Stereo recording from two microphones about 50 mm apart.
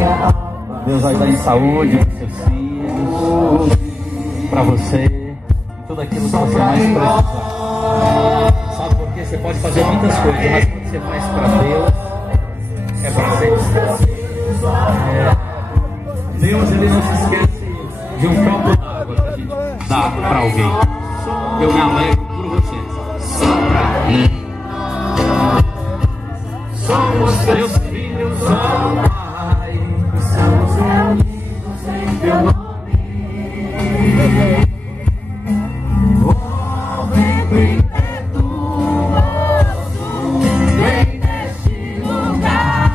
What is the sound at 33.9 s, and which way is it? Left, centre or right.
Music, left.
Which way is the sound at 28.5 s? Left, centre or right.
Right.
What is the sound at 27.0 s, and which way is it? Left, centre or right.
Music, centre.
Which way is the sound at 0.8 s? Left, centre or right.
Right.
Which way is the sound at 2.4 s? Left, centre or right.
Centre.